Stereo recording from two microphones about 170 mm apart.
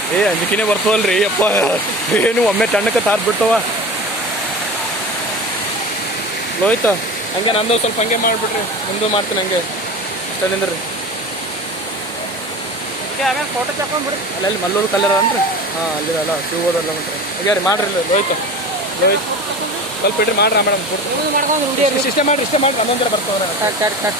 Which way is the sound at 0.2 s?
10° left (ahead or behind).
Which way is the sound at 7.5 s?
40° left (ahead or behind).